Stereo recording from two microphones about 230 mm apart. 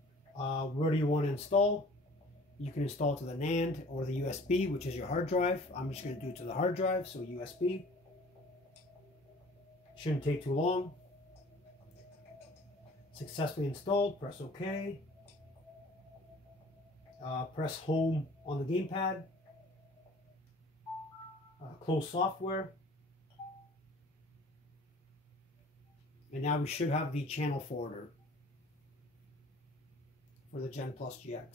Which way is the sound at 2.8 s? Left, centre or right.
Left.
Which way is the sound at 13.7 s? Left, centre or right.
Left.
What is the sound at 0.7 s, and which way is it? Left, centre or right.
Speech, left.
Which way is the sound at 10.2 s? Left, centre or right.
Left.